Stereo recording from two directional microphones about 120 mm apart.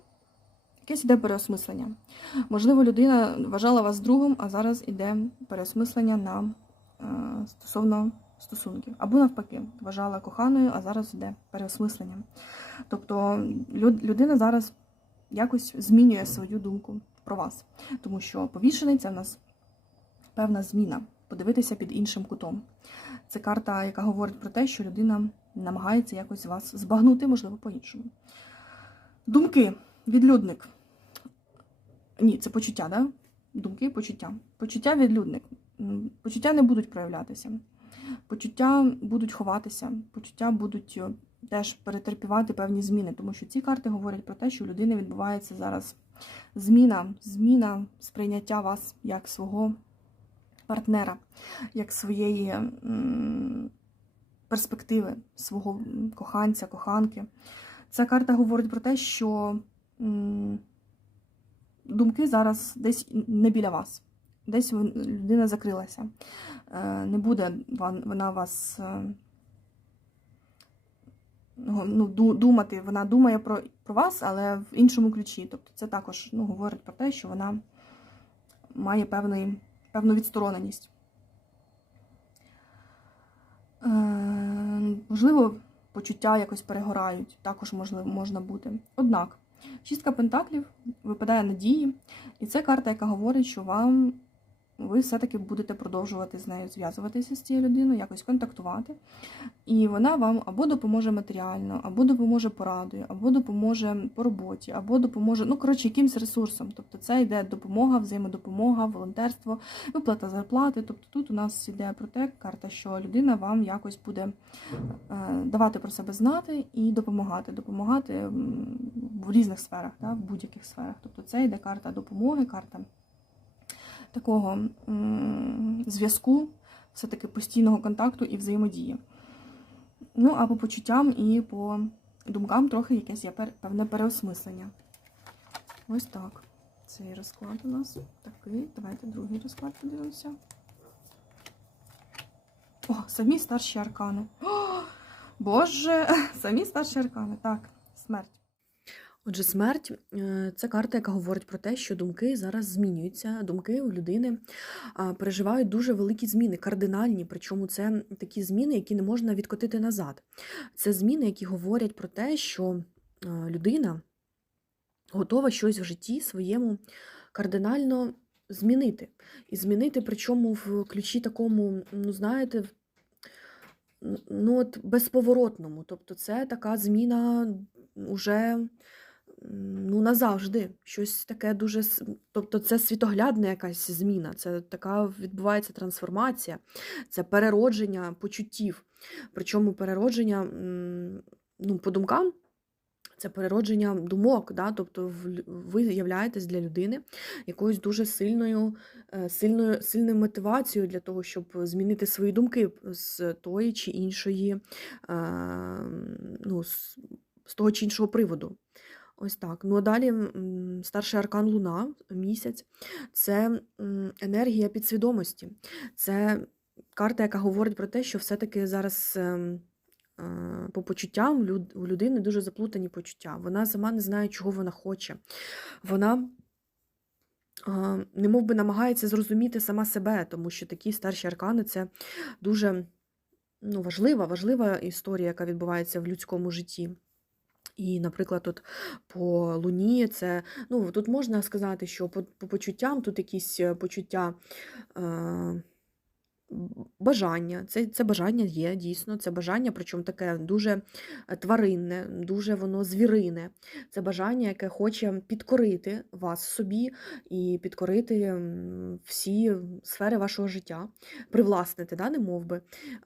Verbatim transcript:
Якесь іде переосмислення. Можливо, людина вважала вас другом, а зараз іде переосмислення на е, стосовно стосунків. Або навпаки, вважала коханою, а зараз іде переосмислення. Тобто людина зараз якось змінює свою думку про вас. Тому що повішений – це в нас певна зміна. Подивитися під іншим кутом. Це карта, яка говорить про те, що людина намагається якось вас збагнути, можливо, по-іншому. Думки. Відлюдник. Ні, це почуття, да? Думки, почуття. Почуття, відлюдник. Почуття не будуть проявлятися. Почуття будуть ховатися. Почуття будуть теж перетерпівати певні зміни. Тому що ці карти говорять про те, що у людини відбувається зараз зміна, зміна сприйняття вас як свого партнера, як своєї м, перспективи, свого коханця, коханки. Ця карта говорить про те, що м, думки зараз десь не біля вас. Десь людина закрилася. Е, не буде вона вас е, ну, думати. Вона думає про, про вас, але в іншому ключі. Тобто це також ну, говорить про те, що вона має певний певну відстороненість. Е, можливо, почуття якось перегорають, також можливо, можна бути. Однак, шістка пентаклів випадає надії, і це карта, яка говорить, що вам, ви все-таки будете продовжувати з нею зв'язуватися з цією людиною, якось контактувати, і вона вам або допоможе матеріально, або допоможе порадою, або допоможе по роботі, або допоможе, ну, коротше, якимсь ресурсом. Тобто це йде допомога, взаємодопомога, волонтерство, виплата зарплати. Тобто тут у нас йде про те, карта, що людина вам якось буде е, давати про себе знати і допомагати. Допомагати в різних сферах, да, в будь-яких сферах. Тобто це йде карта допомоги, карта такого зв'язку, все-таки постійного контакту і взаємодії. Ну, а по почуттям і по думкам трохи якесь є певне переосмислення. Ось так. Цей розклад у нас такий. Давайте другий розклад подивимося. О, самі старші аркани. О, Боже, самі старші аркани. Так, смерть. Отже, смерть – це карта, яка говорить про те, що думки зараз змінюються. Думки у людини переживають дуже великі зміни, кардинальні, причому це такі зміни, які не можна відкотити назад. Це зміни, які говорять про те, що людина готова щось в житті своєму кардинально змінити. І змінити, причому в ключі такому, ну, знаєте, ну, от безповоротному. Тобто це така зміна уже... ну, назавжди. Щось таке дуже... Тобто це світоглядна якась зміна, це така відбувається трансформація, це переродження почуттів. Причому переродження, ну, по думкам, це переродження думок, да? Тобто ви являєтесь для людини якоюсь дуже сильною, сильною, сильною мотивацією для того, щоб змінити свої думки з тої чи іншої, ну, з того чи іншого приводу. Ось так. Ну, а далі старший аркан Луна, місяць, це енергія підсвідомості. Це карта, яка говорить про те, що все-таки зараз по почуттям у людини дуже заплутані почуття. Вона сама не знає, чого вона хоче. Вона немов би намагається зрозуміти сама себе, тому що такі старші аркани – це дуже, ну, важлива, важлива історія, яка відбувається в людському житті. І, наприклад, от по Луні це, ну, тут можна сказати, що по, по почуттям тут якісь почуття е, бажання. Це, це бажання є, дійсно, це бажання, причому таке дуже тваринне, дуже воно звірине. Це бажання, яке хоче підкорити вас собі і підкорити всі сфери вашого життя, привласнити, да, немов би.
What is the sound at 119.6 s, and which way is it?
Speech, 35° left (ahead or behind).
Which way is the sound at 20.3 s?
30° left (ahead or behind).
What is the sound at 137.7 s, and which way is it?
Speech, 30° left (ahead or behind).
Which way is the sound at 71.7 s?
30° left (ahead or behind).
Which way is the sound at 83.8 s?
30° left (ahead or behind).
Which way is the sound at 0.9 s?
40° left (ahead or behind).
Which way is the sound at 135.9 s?
30° left (ahead or behind).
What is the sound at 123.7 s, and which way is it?
Speech, 40° left (ahead or behind).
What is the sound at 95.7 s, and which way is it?
Speech, 35° left (ahead or behind).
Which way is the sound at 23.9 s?
25° left (ahead or behind).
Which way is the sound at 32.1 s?
40° left (ahead or behind).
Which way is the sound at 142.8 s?
35° left (ahead or behind).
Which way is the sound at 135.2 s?
30° left (ahead or behind).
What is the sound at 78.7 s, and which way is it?
Speech, 30° left (ahead or behind).